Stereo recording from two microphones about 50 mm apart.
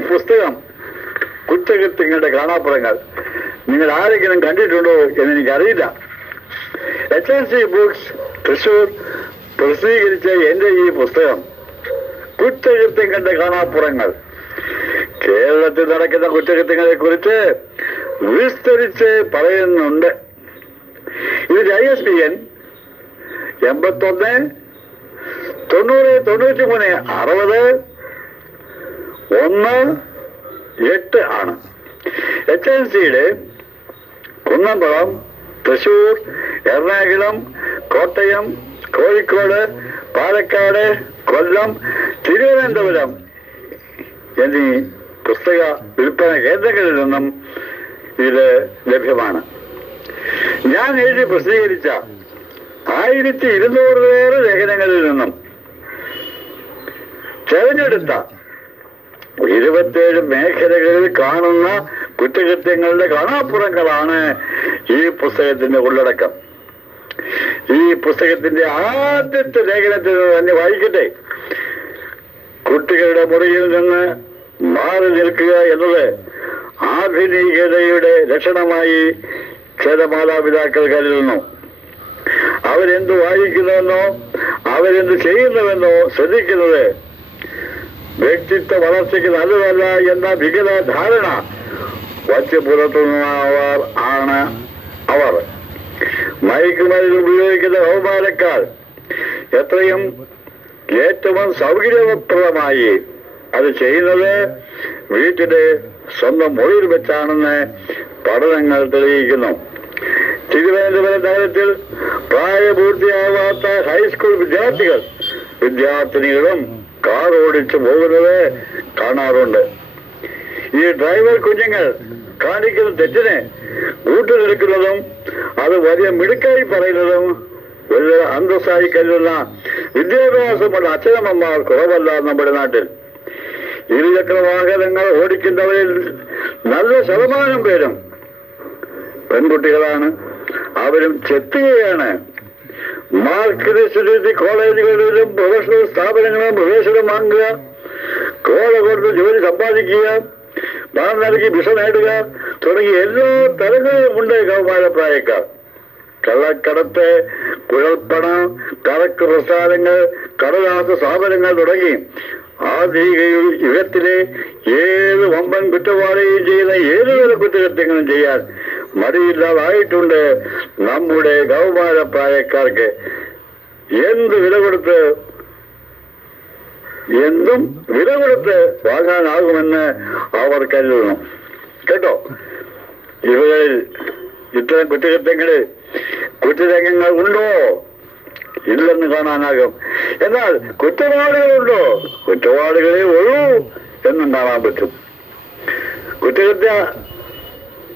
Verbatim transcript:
പുസ്തകം കുറ്റകൃത്യങ്ങളുടെ കാണാപ്പുറങ്ങൾ നിങ്ങൾ ആരെങ്കിലും കണ്ടിട്ടുണ്ടോ എന്ന് എനിക്കറിയില്ല. H N C books Thrissur പ്രസിദ്ധീകരിച്ച എൻ്റെ ഈ പുസ്തകം കുറ്റകൃത്യങ്ങളുടെ കാണാപ്പുറങ്ങൾ കേരളത്തിൽ നടക്കുന്ന കുറ്റകൃത്യങ്ങളെ കുറിച്ച് വിസ്തരിച്ച് പറയുന്നുണ്ട്. ഇതിന്റെ ഐ എസ് ബി എൻ എൺപത്തൊന്ന് തൊണ്ണൂറ് തൊണ്ണൂറ്റി മൂന്ന് അറുപത് ഒന്ന് എട്ട് ആണ്. എച്ച് എൻ സിയുടെ കുന്നംകുളം, തൃശൂർ, എറണാകുളം, കോട്ടയം, കോഴിക്കോട്, പാലക്കാട്, കൊല്ലം, തിരുവനന്തപുരം എന്നീ പുസ്തക വിൽപ്പന കേന്ദ്രങ്ങളിൽ നിന്നും ഇത് ലഭ്യമാണ്. ഞാൻ എഴുതി പ്രസിദ്ധീകരിച്ച ആയിരത്തി ഇരുന്നൂറിലേറെ ലേഖനങ്ങളിൽ നിന്നും തെരഞ്ഞെടുത്ത ഇരുപത്തിയേഴ് മേഖലകളിൽ കാണുന്ന കുറ്റകൃത്യങ്ങളുടെ കാണാപ്പുറങ്ങളാണ് ഈ പുസ്തകത്തിന്റെ ഉള്ളടക്കം. ഈ പുസ്തകത്തിന്റെ ആദ്യത്തെ ലേഖനത്തിൽ തന്നെ വായിക്കട്ടെ. കുട്ടികളുടെ മുറിയിൽ നിന്ന് മാറി നിൽക്കുക എന്നത് ആധുനികതയുടെ ലക്ഷണമായി ചില മാതാപിതാക്കൾ കരുതുന്നു. അവരെന്ത് വായിക്കുന്നുവെന്നോ അവരെന്ത് ചെയ്യുന്നുവെന്നോ ശ്രദ്ധിക്കുന്നത് വ്യക്തിത്വ വളർച്ചയ്ക്ക് നല്ലതല്ല എന്ന വികല ധാരണ വച്ച് പുലർത്തുന്നവർ ആണ് അവർ. മയക്കുമരുന്ന് ഉപയോഗിക്കുന്ന കൗമാരക്കാർ എത്രയും ഏറ്റവും സൗകര്യപ്രദമായി അത് ചെയ്യുന്നത് വീട്ടിലെ സ്വന്തം മുറിയിൽ വെച്ചാണെന്ന് പഠനങ്ങൾ തെളിയിക്കുന്നു. തിരുവനന്തപുരം നഗരത്തിൽ പ്രായപൂർത്തിയാവാത്ത ഹൈസ്കൂൾ വിദ്യാർത്ഥികൾ വിദ്യാർത്ഥിനികളും കാർ ഓടിച്ചു പോകുന്നത് കാണാറുണ്ട്. ഈ ഡ്രൈവർ കുഞ്ഞുങ്ങൾ കാണിക്കുന്ന തെറ്റിന് കൂട്ടുനിൽക്കുന്നതും അത് വലിയ മിടുക്കായി പറയുന്നതും വലിയ അന്തസ്സായി കരുതുന്ന വിദ്യാഭ്യാസമുള്ള അച്ഛനമ്മമാർ കുറവല്ല നമ്മുടെ നാട്ടിൽ. ഇരുചക്ര വാഹനങ്ങൾ ഓടിക്കുന്നവരിൽ നല്ല ശതമാനം പേരും പെൺകുട്ടികളാണ്. അവരും ചെത്തുകയാണ്. മാർക്സിസ്റ്റ് കോളേജുകളിലും പ്രൊഫഷണൽ സ്ഥാപനങ്ങളിലും പ്രവേശനം വാങ്ങുക, കോള കൊടുത്ത് ജോലി സമ്പാദിക്കുക, പണം നൽകി വിസ നേടുക തുടങ്ങി എല്ലാ തരങ്ങളിലും ഉണ്ട് കൗമാരപ്രായക്കാർ. കള്ളക്കടത്ത്, കുഴൽപ്പണം, കറക്ക് പ്രസ്ഥാനങ്ങൾ, കടലാസ സ്ഥാപനങ്ങൾ തുടങ്ങി ആധുനിക യുഗത്തിലെ ഏത് വമ്പൻ കുറ്റവാളിയും ചെയ്യുന്ന ഏതുതരം കുറ്റകൃത്യങ്ങളും ചെയ്യാൻ മടിയില്ലാതായിട്ടുണ്ട് നമ്മുടെ കൗമാരപ്രായക്കാർക്ക്. എന്ത് വില കൊടുത്ത് എന്തും വില കൊടുത്ത് വാങ്ങാനാകുമെന്ന് അവർ കരുതുന്നു. കേട്ടോ, ഇവകളിൽ ഇത്തരം കുറ്റകൃത്യങ്ങളിൽ കുറ്റരംഗങ്ങൾ ഉണ്ടോ? ഇല്ലെന്ന് കാണാനാകും. എന്നാൽ കുറ്റവാളികളുണ്ടോ? കുറ്റവാളികളെ ഉള്ളൂ എന്നും കാണാൻ പറ്റും. കുറ്റകൃത്യ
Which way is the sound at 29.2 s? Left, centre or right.
Centre.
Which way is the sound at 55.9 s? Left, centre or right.
Centre.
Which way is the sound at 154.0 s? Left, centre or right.
Centre.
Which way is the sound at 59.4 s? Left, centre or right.
Centre.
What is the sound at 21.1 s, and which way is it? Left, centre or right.
Radio, centre.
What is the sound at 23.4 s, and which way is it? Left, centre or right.
A man's voice, centre.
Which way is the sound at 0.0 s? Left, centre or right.
Centre.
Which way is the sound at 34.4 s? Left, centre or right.
Centre.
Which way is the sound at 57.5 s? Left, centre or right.
Centre.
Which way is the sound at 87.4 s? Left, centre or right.
Centre.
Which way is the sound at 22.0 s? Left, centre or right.
Centre.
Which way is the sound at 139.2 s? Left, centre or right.
Centre.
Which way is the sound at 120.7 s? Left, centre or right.
Centre.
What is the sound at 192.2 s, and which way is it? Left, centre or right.
Speech, centre.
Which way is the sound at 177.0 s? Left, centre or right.
Centre.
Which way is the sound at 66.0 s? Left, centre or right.
Centre.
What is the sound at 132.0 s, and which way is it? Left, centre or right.
A man's voice, centre.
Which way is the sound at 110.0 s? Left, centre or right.
Centre.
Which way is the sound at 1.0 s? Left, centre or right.
Centre.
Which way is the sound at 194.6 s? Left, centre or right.
Right.